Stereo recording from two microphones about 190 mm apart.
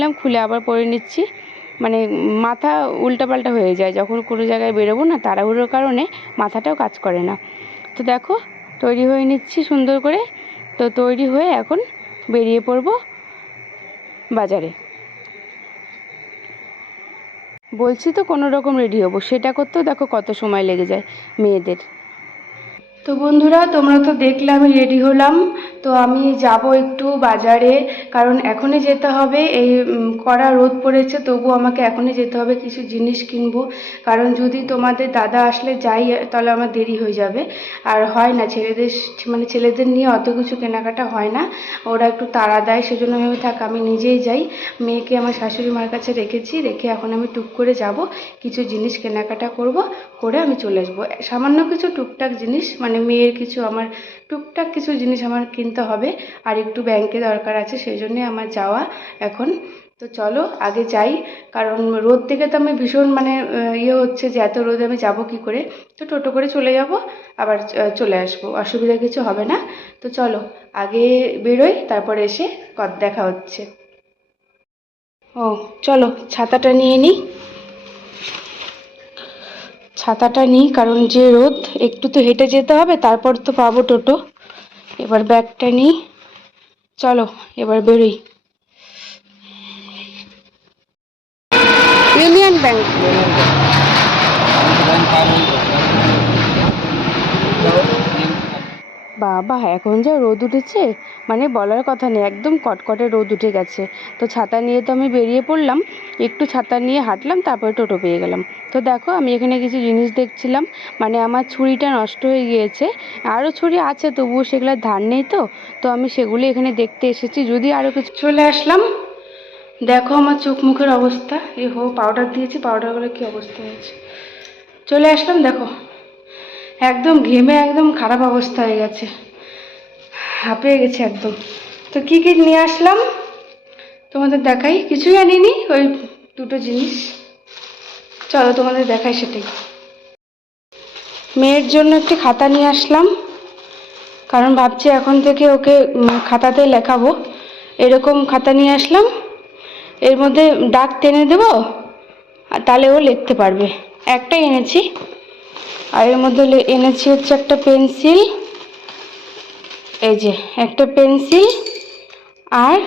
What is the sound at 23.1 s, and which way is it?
Speech, 10° right (ahead or behind).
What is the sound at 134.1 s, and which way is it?
A woman's voice, 5° right (ahead or behind).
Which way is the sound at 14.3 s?
Centre (ahead or behind).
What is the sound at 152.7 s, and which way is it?
A woman's voice, centre (ahead or behind).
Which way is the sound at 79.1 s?
5° right (ahead or behind).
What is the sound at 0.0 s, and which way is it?
Speech, centre (ahead or behind).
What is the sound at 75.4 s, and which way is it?
Speech, 5° right (ahead or behind).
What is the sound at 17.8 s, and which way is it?
Speech, 15° left (ahead or behind).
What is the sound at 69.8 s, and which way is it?
Speech, 10° right (ahead or behind).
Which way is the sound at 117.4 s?
Centre (ahead or behind).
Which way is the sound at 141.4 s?
5° left (ahead or behind).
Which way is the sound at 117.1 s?
25° right (ahead or behind).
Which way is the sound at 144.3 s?
Centre (ahead or behind).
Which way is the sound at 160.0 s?
Centre (ahead or behind).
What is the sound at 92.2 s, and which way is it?
Speech, 15° right (ahead or behind).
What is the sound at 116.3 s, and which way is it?
A woman's voice, centre (ahead or behind).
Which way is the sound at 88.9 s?
5° right (ahead or behind).